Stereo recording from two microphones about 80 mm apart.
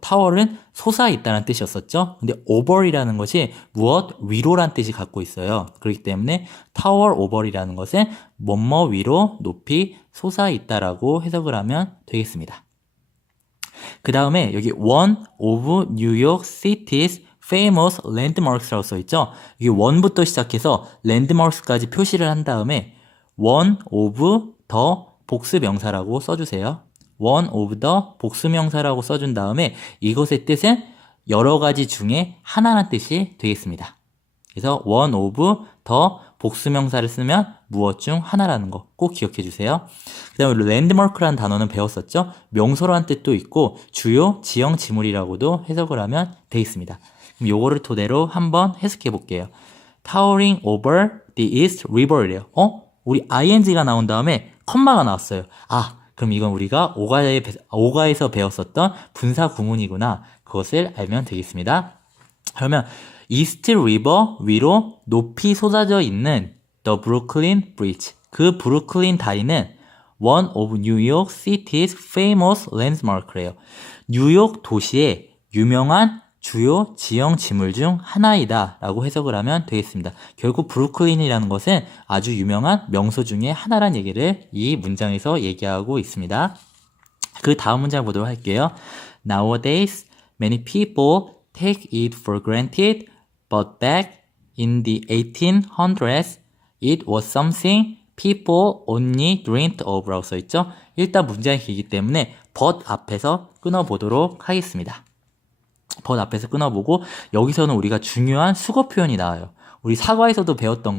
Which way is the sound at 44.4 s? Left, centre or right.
Left.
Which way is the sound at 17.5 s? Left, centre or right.
Left.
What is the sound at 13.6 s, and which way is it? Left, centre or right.
Speech, left.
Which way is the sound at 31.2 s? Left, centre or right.
Left.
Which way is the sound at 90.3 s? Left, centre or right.
Centre.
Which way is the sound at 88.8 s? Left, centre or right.
Centre.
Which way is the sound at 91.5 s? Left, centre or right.
Left.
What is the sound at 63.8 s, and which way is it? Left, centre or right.
Speech, left.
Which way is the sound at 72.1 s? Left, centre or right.
Left.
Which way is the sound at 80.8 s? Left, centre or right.
Left.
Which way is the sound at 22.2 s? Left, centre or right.
Left.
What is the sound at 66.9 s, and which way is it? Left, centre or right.
Speech, left.